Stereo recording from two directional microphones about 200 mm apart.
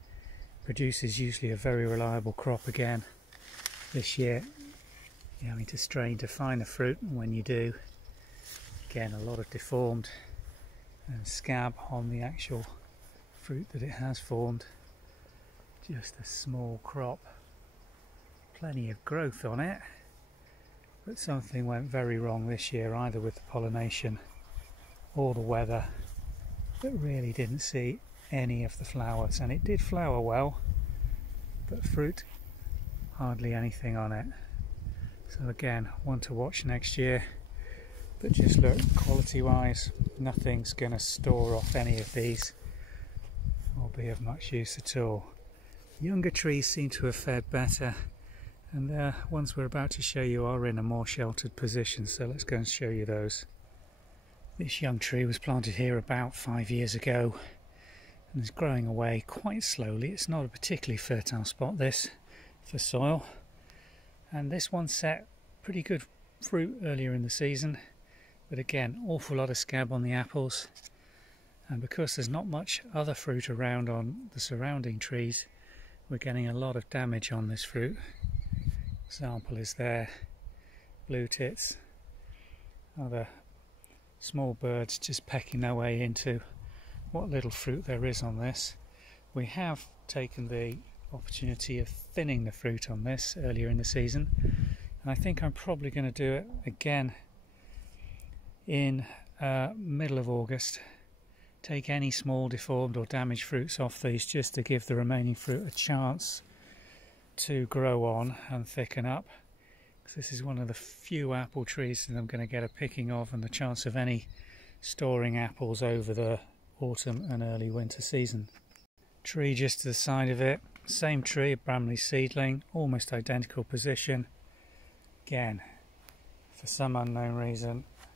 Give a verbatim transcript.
produces usually a very reliable crop again. This year you're having to strain to find the fruit, and when you do, again a lot of deformed and scab on the actual fruit that it has formed. Just a small crop, plenty of growth on it, but something went very wrong this year, either with the pollination or the weather, that really didn't see any of the flowers. And it did flower well, but fruit, hardly anything on it. So again, one to watch next year. But just look, quality wise, nothing's going to store off any of these or be of much use at all. Younger trees seem to have fared better, and the ones we're about to show you are in a more sheltered position, so let's go and show you those. This young tree was planted here about five years ago and is growing away quite slowly. It's not a particularly fertile spot, this, for soil, and this one set pretty good fruit earlier in the season, but again, awful lot of scab on the apples, and because there's not much other fruit around on the surrounding trees, we're getting a lot of damage on this fruit. Example is there, blue tits, other small birds just pecking their way into what little fruit there is on this. We have taken the opportunity of thinning the fruit on this earlier in the season, and I think I'm probably going to do it again in uh, middle of August. Take any small deformed or damaged fruits off these just to give the remaining fruit a chance to grow on and thicken up. This is one of the few apple trees that I'm going to get a picking of, and the chance of any storing apples over the autumn and early winter season. Tree just to the side of it, same tree, a Bramley seedling, almost identical position. Again, for some unknown reason,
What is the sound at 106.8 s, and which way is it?
Speech, 10° left (ahead or behind).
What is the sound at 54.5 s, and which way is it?
Speech, centre (ahead or behind).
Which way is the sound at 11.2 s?
Centre (ahead or behind).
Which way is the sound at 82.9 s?
10° left (ahead or behind).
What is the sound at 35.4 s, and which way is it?
Speech, 5° left (ahead or behind).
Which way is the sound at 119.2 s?
Centre (ahead or behind).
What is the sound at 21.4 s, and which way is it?
Speech, centre (ahead or behind).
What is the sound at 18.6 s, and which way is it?
Speech, 5° right (ahead or behind).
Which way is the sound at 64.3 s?
Centre (ahead or behind).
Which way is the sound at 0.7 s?
10° left (ahead or behind).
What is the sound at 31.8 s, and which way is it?
Speech, centre (ahead or behind).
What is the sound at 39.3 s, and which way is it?
Speech, 20° left (ahead or behind).